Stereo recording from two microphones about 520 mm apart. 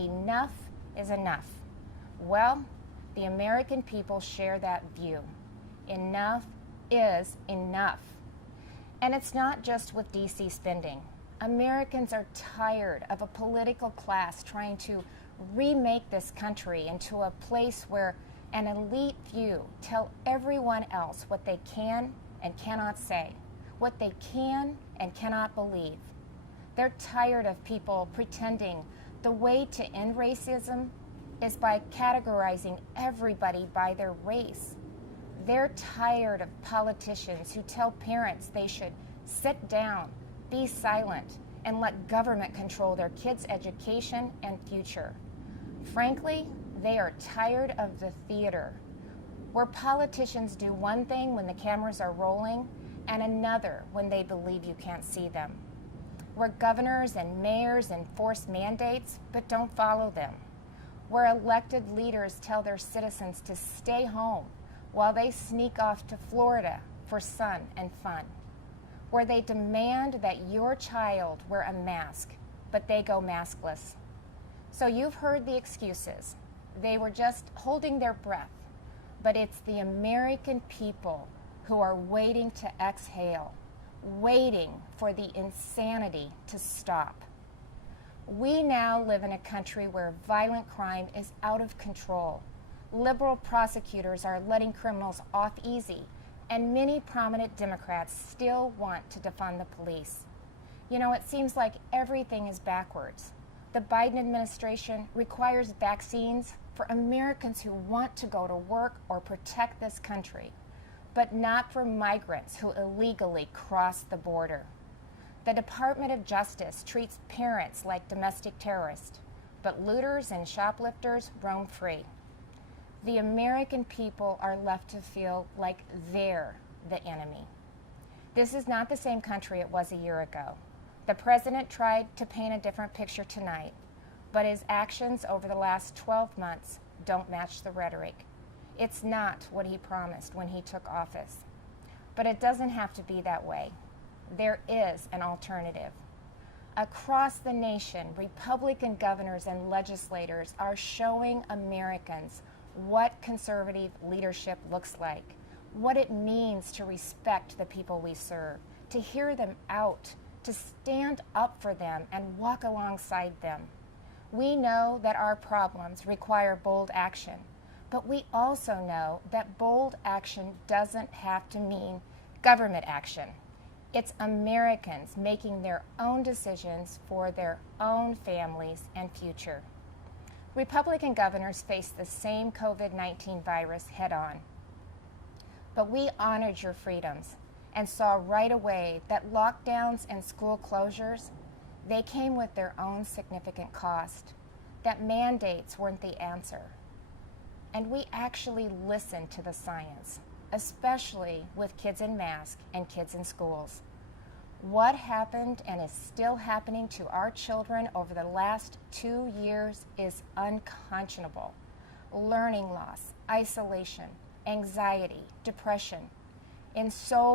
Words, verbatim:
Enough is enough. Well, the American people share that view. Enough is enough. And it's not just with D C spending. Americans are tired of a political class trying to remake this country into a place where an elite few tell everyone else what they can and cannot say, what they can and cannot believe. They're tired of people pretending the way to end racism is by categorizing everybody by their race. They're tired of politicians who tell parents they should sit down, be silent, and let government control their kids' education and future. Frankly, they are tired of the theater, where politicians do one thing when the cameras are rolling and another when they believe you can't see them, where governors and mayors enforce mandates but don't follow them, where elected leaders tell their citizens to stay home while they sneak off to Florida for sun and fun, where they demand that your child wear a mask, but they go maskless. So you've heard the excuses. They were just holding their breath. But it's the American people who are waiting to exhale, waiting for the insanity to stop. We now live in a country where violent crime is out of control. Liberal prosecutors are letting criminals off easy, and many prominent Democrats still want to defund the police. You know, it seems like everything is backwards. The Biden administration requires vaccines for Americans who want to go to work or protect this country, but not for migrants who illegally cross the border. The Department of Justice treats parents like domestic terrorists, but looters and shoplifters roam free. The American people are left to feel like they're the enemy. This is not the same country it was a year ago. The president tried to paint a different picture tonight, but his actions over the last twelve months don't match the rhetoric. It's not what he promised when he took office. But it doesn't have to be that way. There is an alternative. Across the nation, Republican governors and legislators are showing Americans what conservative leadership looks like, what it means to respect the people we serve, to hear them out, to stand up for them and walk alongside them. We know that our problems require bold action, but we also know that bold action doesn't have to mean government action. It's Americans making their own decisions for their own families and future. Republican governors face the same COVID nineteen virus head-on. But we honored your freedoms and saw right away that lockdowns and school closures, they came with their own significant cost, that mandates weren't the answer. And we actually listened to the science, especially with kids in masks and kids in schools. What happened and is still happening to our children over the last two years is unconscionable. Learning loss, isolation, anxiety, depression. In so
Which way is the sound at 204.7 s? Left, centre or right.
Left.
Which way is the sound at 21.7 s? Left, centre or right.
Left.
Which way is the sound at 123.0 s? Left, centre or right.
Left.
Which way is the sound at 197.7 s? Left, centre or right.
Left.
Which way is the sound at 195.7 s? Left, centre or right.
Left.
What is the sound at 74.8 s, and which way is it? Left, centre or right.
A woman's voice, left.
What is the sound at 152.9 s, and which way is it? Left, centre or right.
A woman's voice, left.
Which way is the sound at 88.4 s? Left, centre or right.
Left.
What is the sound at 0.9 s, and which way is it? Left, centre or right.
A woman's voice, left.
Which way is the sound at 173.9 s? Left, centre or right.
Left.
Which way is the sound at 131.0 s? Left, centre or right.
Left.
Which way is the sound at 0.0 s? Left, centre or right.
Left.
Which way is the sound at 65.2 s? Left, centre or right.
Left.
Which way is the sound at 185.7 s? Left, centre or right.
Left.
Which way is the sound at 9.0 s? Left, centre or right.
Left.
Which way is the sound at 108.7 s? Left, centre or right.
Left.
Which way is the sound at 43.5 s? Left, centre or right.
Left.